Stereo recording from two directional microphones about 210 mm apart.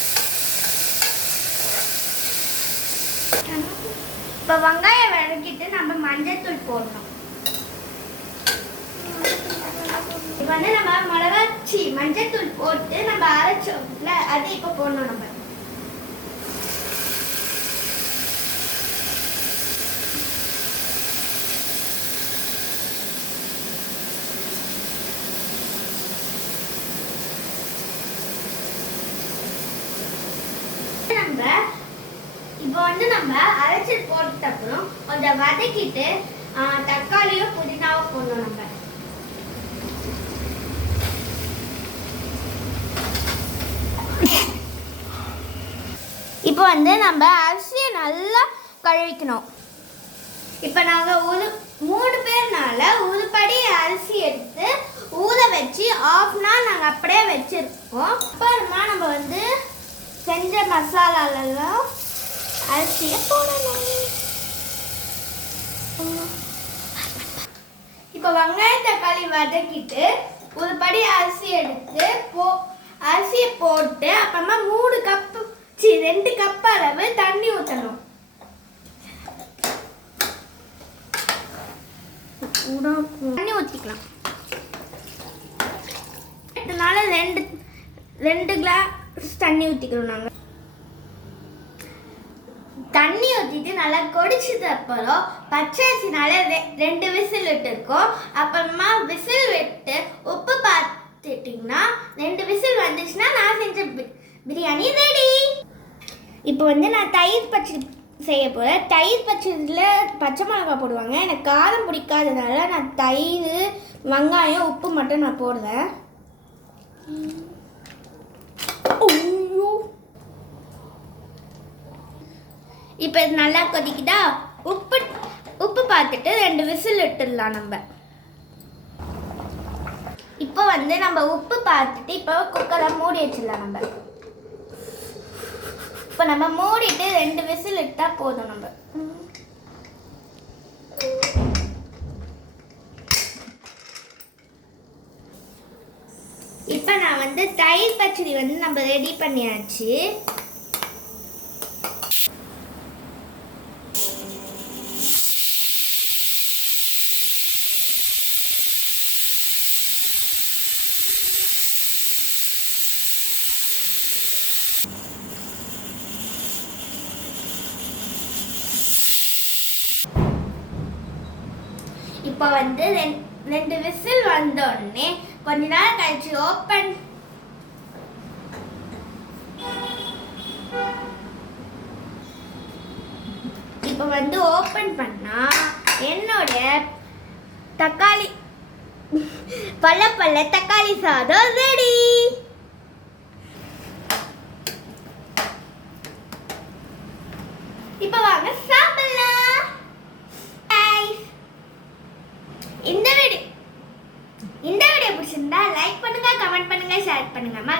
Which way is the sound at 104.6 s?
5° right (ahead or behind).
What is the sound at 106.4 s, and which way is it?
A child's voice, 30° right (ahead or behind).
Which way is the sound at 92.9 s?
15° right (ahead or behind).